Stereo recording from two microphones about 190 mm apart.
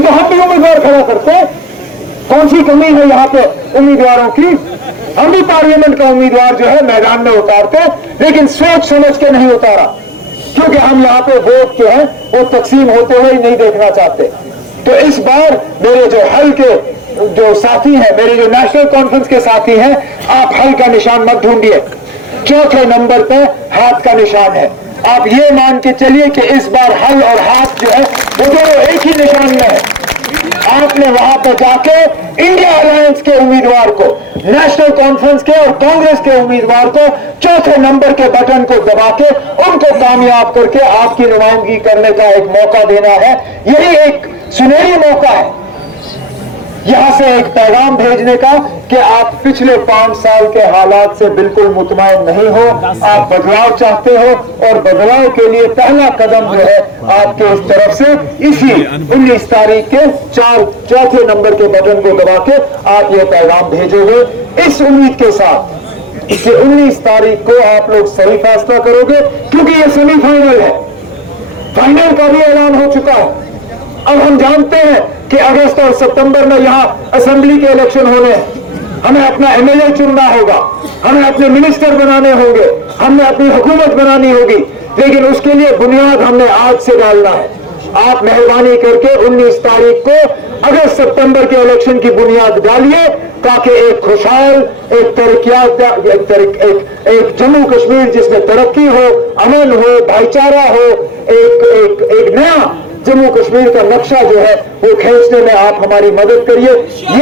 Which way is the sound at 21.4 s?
55° right (ahead or behind).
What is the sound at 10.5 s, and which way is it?
A man's voice, 70° right (ahead or behind).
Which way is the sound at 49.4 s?
60° right (ahead or behind).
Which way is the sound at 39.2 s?
40° right (ahead or behind).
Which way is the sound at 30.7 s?
50° right (ahead or behind).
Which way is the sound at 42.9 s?
50° right (ahead or behind).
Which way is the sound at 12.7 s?
50° right (ahead or behind).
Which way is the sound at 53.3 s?
55° right (ahead or behind).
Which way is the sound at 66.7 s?
60° right (ahead or behind).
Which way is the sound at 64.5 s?
55° right (ahead or behind).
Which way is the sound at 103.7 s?
55° right (ahead or behind).